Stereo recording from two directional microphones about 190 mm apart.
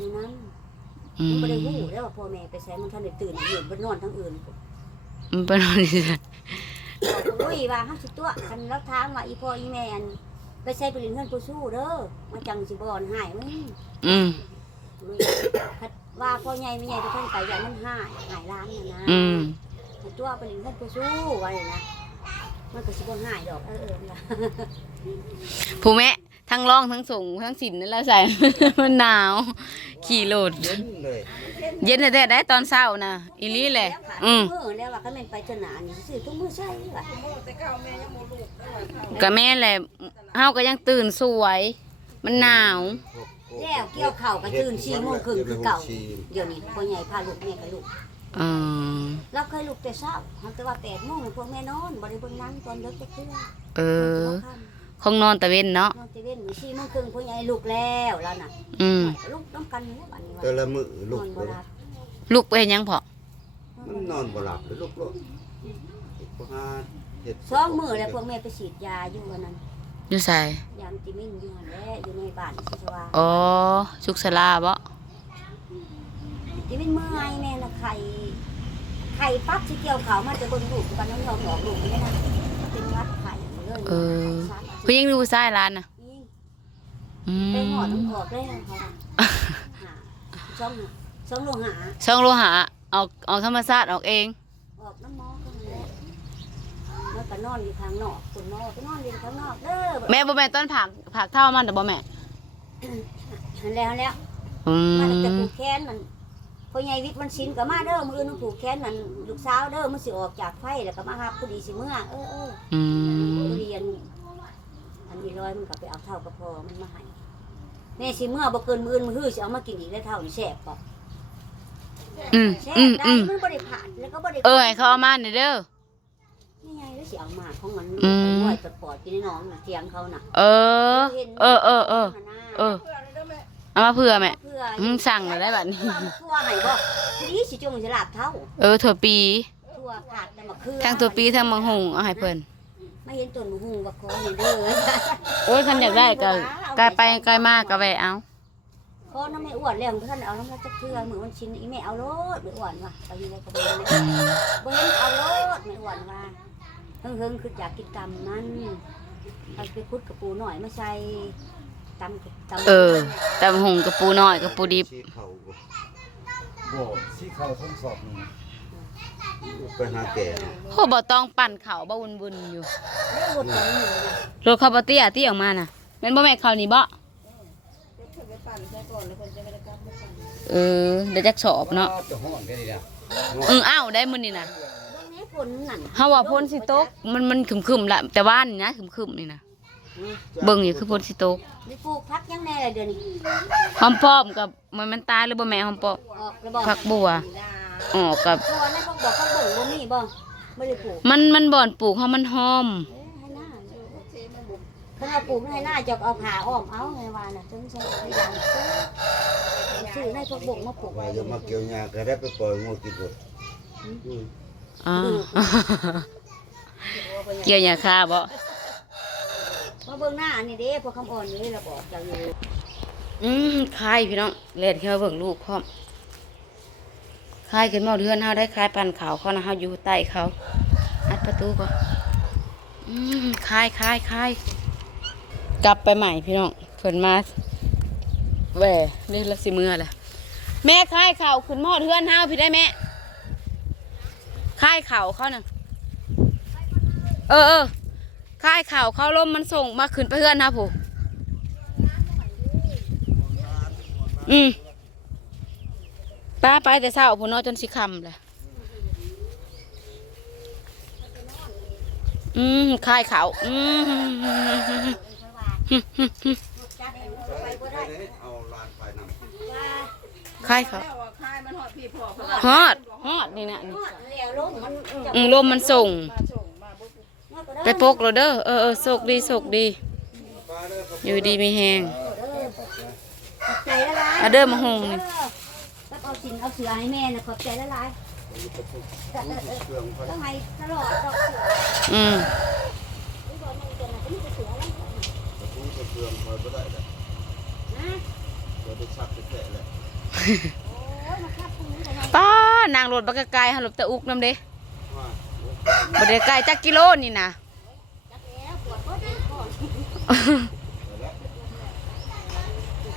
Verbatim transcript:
นั้นมันบ่ได้ฮู้แล้วว่าพ่อแม่ไปใช้มันทันได้ตื่นอยู่บ่นอนทั้งอื่นมันบ่นอนดิอุ้ยว่าเฮาสิตัวคันเราถามว่าอีพ่ออีแม่อันไปใช้ไปเรียนเฮือนผู้สู้เด้อมาจังสิบ่อนหายมึงอืมคัดว่าพ่อใหญ่แม่ใหญ่ทุกท่านไปอย่ามันหายหายล้านน่ะนะอืมตัวไปเรียนเฮือนผู้สู้ว่านี่นะมันก็สิบ่หายดอกเออๆล่ะผู้แม่ทั้งร้องทั้งส่งทั้งสินนั่นแล้วใส่มันหนาวขี่รถเย็นแท้ๆได้ตอนเช้านะอีหลีแหละอืมแล้วว่าคันแม่นไปชนะนี่ซื้อทุกมื้อใช่ว่าแต่เก่าแม่ยังบ่ลูกก็แม่แหละเฮาก็ยังตื่นสวยมันหนาวแล้วเกี่ยวข้าวก็ตื่น สี่โมงครึ่งคือเก่าเดี๋ยวนี้พ่อใหญ่พาลูกแม่กับลูกอือเราเคยลูกแต่เช้าแต่ว่า แปดโมงพวกแม่นอนบ่ได้เบิ่งหนังตอนดึกจักเทื่อเออคงนอนตะเว้นเนาะนอนตะเว้นสี่โมงครึ่งพ่อใหญ่ลูกแล้วแล้วน่ะอืมลูกต้องกันบัดนี้ว่าแต่ละมื้อลูกบ่หลับลูกไปเฮ็ดหยังพ่อมันนอนบ่หลับเลยลูกๆบ่หาเฮ็ดสองมื้อแล้วพวกแม่ไปฉีดยาอยู่วันนั้นอยู่ไสยามจิมินอยู่นั่นแหละอยู่ในบ้านสิว่าอ๋อสุขศาลาบ่จิมินเมื่อยแม่ละไข่ไข่ปั๊บสิเกี่ยวข้าวมาจะเบิ่งลูกกันน้องๆออกลูกนี่นะเป็นวัดไข่เลยเออผู้หญิงดูซ้ายร้านน่ะอืมไปหอดน้ำออกเลยเขาช่องช่องโลหะช่องโลหะออกออกธรรมชาติออกเองออกน้ำมอก็เลยแล้วก็นอนอยู่ข้างนอกคนนอนก็นอนอยู่ข้างนอกเด้อแม่บ่แม่ต้นผักผักเท่ามันแต่บ่แม่แล้วแล้วมันจะผูกแขนมันพ่อใหญ่วิทย์มันชินก็มาเด้อมื้ออื่นผูกแขนมันลูกสาวเด้อมันสิออกจากไฟแล้วก็มาหาผู้ดีสิเมื่อเออเอออืมเรียนอันนี้ร้อยมันก็ไปเอาเท่ากับพ่อมันมาให้แม่สิเมื่อบ่เกินมื้ออื่นมื้อฮื้อสิเอามากินอีกได้เท่านี่แซ่บป่ะอืมอืมอืมมันบ่ได้ผ่านแล้วก็บ่ได้เออให้เขาเอามาเด้อนี่ไงแล้วสิเอามาของมันน้อยปอดๆกินน้องเถียงเขาน่ะเออเออเออเออเออเอามาเผื่อแม่มึงสั่งเลยได้แบบนี้ทั่วไหนบ่นี่สิจงสิลาบเท่าเออถั่วปีทั่วขาดแต่มะเขือทั้งถั่วปีทั้งมังหุงเอาให้เพิ่นไม่เห็นต้นมังหุงก็ขอเห็นเด้อโอ้ยคันอยากได้ก็ไกลไปไกลมากก็แวะเอาขอน้ำแม่อ้วนแล้วท่านเอาน้ำมาจักเทื่อมื้อวันชิ้นอีแม่เอาโลดแม่อ้วนว่ะไปอยู่ในกระเบื้องบ่เห็นเอาโลดแม่อ้วนว่า เฮิงเฮิงคืออยากกินตำมันเอาไปพุดกระปูหน่อยมาใส่ตำตำเออตำหุงกระปูหน่อยกระปูดิบบ่ชี้เข่าทงสอบนี่ไปหาแก่โหบ่ต้องปั่นเข่าบ่วุ่นๆอยู่รถคาร์บอตี้อ่ะที่ออกมาน่ะแม่นบ่แม่เขานี่บ่เออเดี๋ยวจักสอบเนาะเอออ้าวได้มื้อนี่น่ะเฮาว่าฝนสิตกมันมันครึมๆล่ะแต่ว่านี่นะครึมๆนี่นะเบิ่งอยู่คือฝนสิตกมีปลูกผักยังแน่เดี๋ยวนี้หอมป้อมกับมันมันตายหรือบ่แม่หอมป้อมผักบัวอ๋อกับบัวนั่นบ่บอกผักบัวบ่มีบ่บ่ได้ปลูกมันมันบ่อนปลูกเฮามันหอมถ้าเราปลูกให้หน้าจะเอาผ่าอ้อมเอาไงวาน่ะจนใช้ได้ยังซื้อให้ผักบัวมาปลูกไว้เดี๋ยวมาเกี่ยวหญ้าก็ได้ไปปล่อยงูกินหมดอ่าเกี่ยวหญ้าคาบ่มาเบิ่งหน้าอันนี้เด้พวกคำอ่อนนี่เราบอกจังอยู่อืมคายพี่น้องเล่นแค่เบิ่งลูกพร้อมคายขึ้นมาเรือนเฮาได้คายปั่นขาวเขานะเฮาอยู่ใต้เขาอัดประตูก่อนอืมคายคายคายกลับไปใหม่พี่น้องเพิ่นมาแหว่นี่ละสิมื้อแหละแม่คายขาวขึ้นมาเรือนเฮาพี่ได้แม่คายขาวเขาน่ะเออเออค่ายข่าวเขาล้มมันส่งมาขึ้นไปเพื่อนนะผู้อืมป้าไปแต่เช้าผู้น้อยจนสิค่ำเลยอืมค่ายข่าวอืมค่ายข่าวฮอดฮอดนี่นะอืมลมมันส่งไปพกเราเด้อเออเออโชคดีโชคดีอยู่ดีมีแหงเอาเด้อมาหงนี่เอาสินเอาเสือให้แม่นะขอบใจละลายต้องให้ตลอดดอกเสืออืมป้านางรถบักไก่ฮัลโหลตะอุกน้ำเด้บดไก่จักกิโลนี่นะ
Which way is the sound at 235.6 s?
30° left (ahead or behind).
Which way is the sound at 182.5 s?
60° left (ahead or behind).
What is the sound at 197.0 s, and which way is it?
A woman's voice, 15° left (ahead or behind).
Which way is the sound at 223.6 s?
15° left (ahead or behind).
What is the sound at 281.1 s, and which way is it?
Speech, 10° left (ahead or behind).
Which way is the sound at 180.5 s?
20° left (ahead or behind).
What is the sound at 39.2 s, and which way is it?
A woman's voice, 10° left (ahead or behind).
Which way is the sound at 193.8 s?
25° left (ahead or behind).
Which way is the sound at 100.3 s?
20° left (ahead or behind).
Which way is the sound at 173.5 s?
55° left (ahead or behind).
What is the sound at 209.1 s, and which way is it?
Speech, 35° left (ahead or behind).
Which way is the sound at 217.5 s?
20° left (ahead or behind).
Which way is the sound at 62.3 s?
Centre (ahead or behind).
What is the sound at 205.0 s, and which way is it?
A child's voice, 10° left (ahead or behind).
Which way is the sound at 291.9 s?
10° left (ahead or behind).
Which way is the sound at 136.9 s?
55° left (ahead or behind).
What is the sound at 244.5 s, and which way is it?
Speech, 30° left (ahead or behind).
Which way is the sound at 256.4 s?
35° left (ahead or behind).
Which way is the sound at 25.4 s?
Centre (ahead or behind).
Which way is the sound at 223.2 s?
15° left (ahead or behind).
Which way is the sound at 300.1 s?
15° left (ahead or behind).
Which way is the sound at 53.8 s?
5° right (ahead or behind).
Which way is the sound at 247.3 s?
25° left (ahead or behind).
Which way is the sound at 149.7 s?
5° right (ahead or behind).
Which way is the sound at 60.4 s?
40° left (ahead or behind).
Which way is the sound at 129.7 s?
Centre (ahead or behind).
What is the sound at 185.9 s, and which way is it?
Speech, 25° right (ahead or behind).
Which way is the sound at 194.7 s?
10° left (ahead or behind).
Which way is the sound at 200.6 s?
15° left (ahead or behind).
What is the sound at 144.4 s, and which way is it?
Speech, 35° left (ahead or behind).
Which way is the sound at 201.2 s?
25° left (ahead or behind).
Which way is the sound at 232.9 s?
20° left (ahead or behind).